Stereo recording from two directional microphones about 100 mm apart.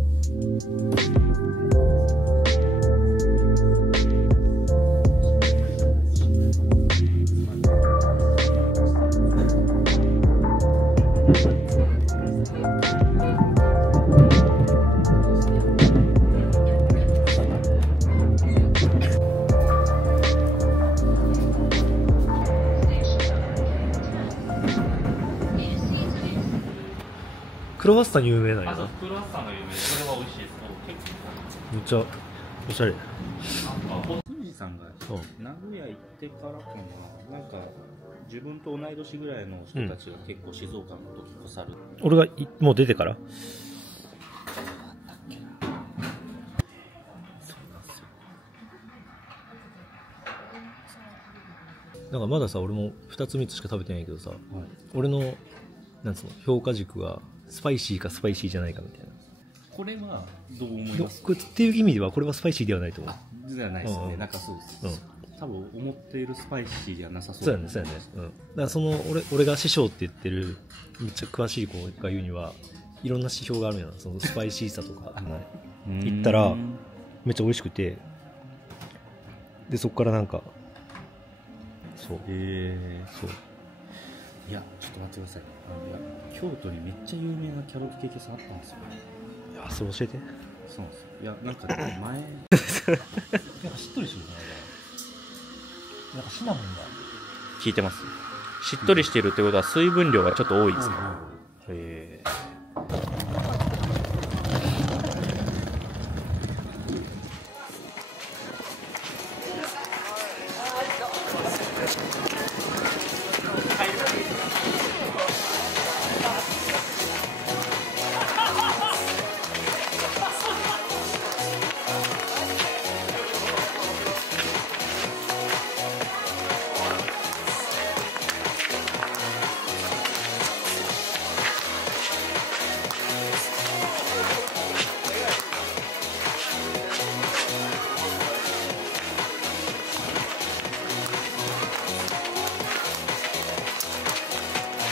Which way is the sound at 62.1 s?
10° right (ahead or behind).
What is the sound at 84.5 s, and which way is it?
Speech, 30° right (ahead or behind).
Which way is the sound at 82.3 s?
25° right (ahead or behind).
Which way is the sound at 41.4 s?
25° right (ahead or behind).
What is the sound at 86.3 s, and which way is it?
Speech, 30° right (ahead or behind).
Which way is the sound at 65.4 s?
30° right (ahead or behind).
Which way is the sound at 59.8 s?
35° right (ahead or behind).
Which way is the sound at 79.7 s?
Centre (ahead or behind).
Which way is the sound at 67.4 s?
5° right (ahead or behind).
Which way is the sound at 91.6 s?
Centre (ahead or behind).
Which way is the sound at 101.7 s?
Centre (ahead or behind).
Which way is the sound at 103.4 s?
25° left (ahead or behind).